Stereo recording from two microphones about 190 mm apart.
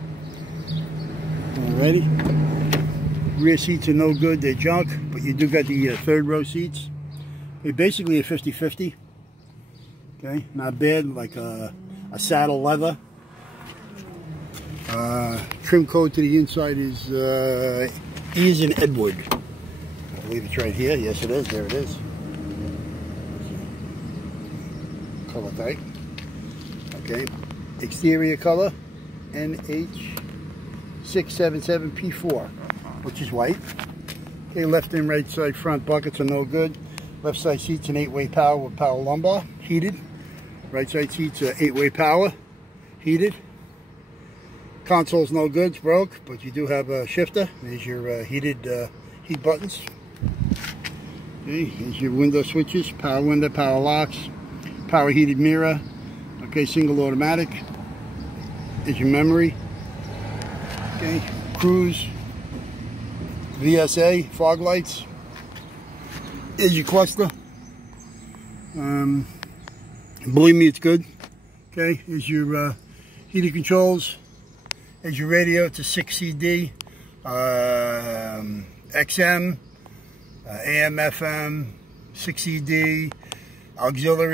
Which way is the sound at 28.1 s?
10° left (ahead or behind).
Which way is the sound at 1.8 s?
30° right (ahead or behind).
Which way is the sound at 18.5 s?
35° right (ahead or behind).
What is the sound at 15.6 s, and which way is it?
Speech, 20° right (ahead or behind).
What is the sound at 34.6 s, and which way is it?
Speech, 15° right (ahead or behind).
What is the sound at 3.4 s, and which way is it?
Speech, 20° right (ahead or behind).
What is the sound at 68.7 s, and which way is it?
Speech, 5° left (ahead or behind).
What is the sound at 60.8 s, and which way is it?
Vehicle, 15° right (ahead or behind).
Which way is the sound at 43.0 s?
5° right (ahead or behind).